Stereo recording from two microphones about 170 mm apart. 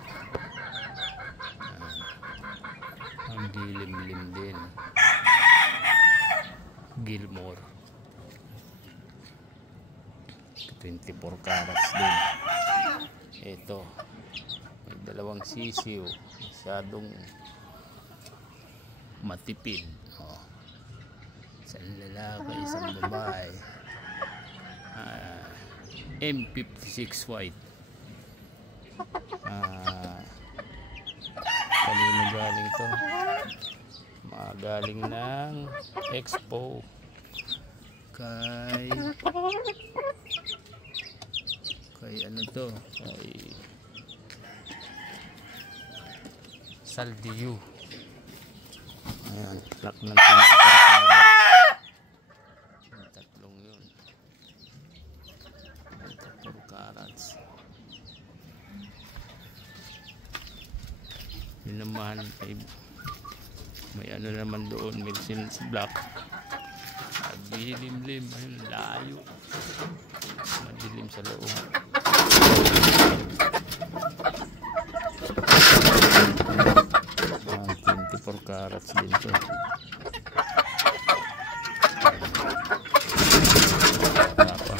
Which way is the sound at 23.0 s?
15° left (ahead or behind).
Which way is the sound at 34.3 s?
15° left (ahead or behind).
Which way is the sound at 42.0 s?
20° left (ahead or behind).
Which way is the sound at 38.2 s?
15° left (ahead or behind).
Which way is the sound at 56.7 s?
20° right (ahead or behind).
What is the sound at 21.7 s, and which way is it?
Speech, 25° left (ahead or behind).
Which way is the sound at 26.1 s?
10° left (ahead or behind).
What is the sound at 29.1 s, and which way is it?
Chicken, 15° left (ahead or behind).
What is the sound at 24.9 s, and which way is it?
Chicken, 10° left (ahead or behind).